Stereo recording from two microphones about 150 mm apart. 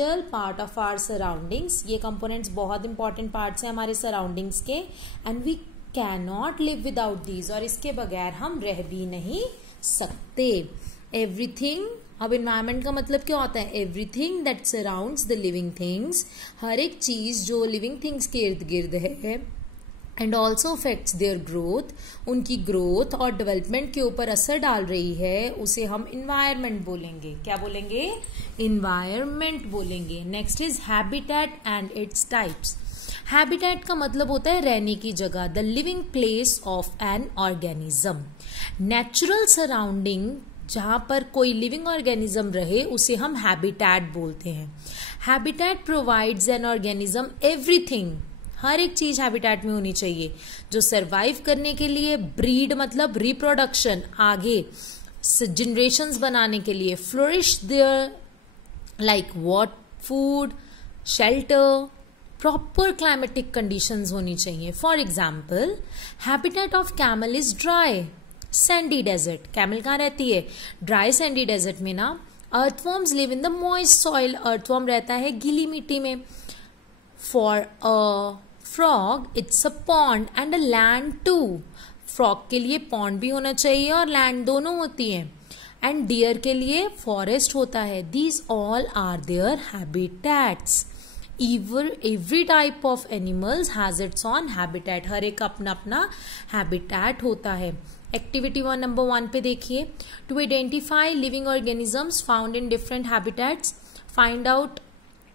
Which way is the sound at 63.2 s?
40° left (ahead or behind).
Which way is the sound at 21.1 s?
25° left (ahead or behind).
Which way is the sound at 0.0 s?
30° left (ahead or behind).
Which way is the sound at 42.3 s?
35° left (ahead or behind).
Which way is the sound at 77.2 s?
35° left (ahead or behind).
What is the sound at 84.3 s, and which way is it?
A woman's voice, 35° left (ahead or behind).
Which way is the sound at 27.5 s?
45° left (ahead or behind).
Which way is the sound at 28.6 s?
20° left (ahead or behind).